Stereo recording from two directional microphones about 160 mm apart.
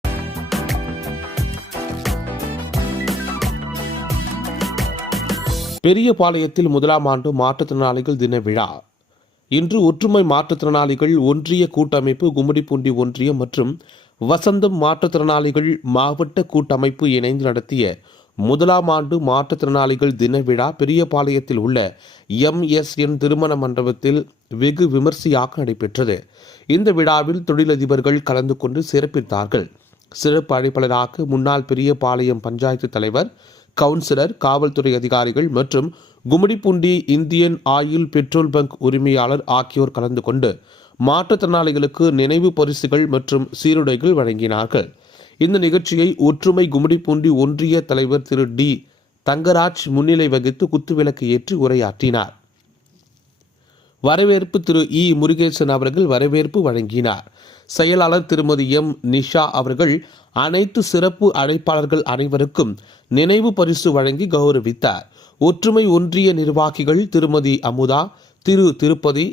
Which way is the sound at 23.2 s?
30° left (ahead or behind).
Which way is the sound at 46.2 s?
25° left (ahead or behind).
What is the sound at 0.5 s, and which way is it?
Music, centre (ahead or behind).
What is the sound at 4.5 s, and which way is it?
Music, centre (ahead or behind).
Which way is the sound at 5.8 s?
30° left (ahead or behind).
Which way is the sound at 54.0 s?
30° left (ahead or behind).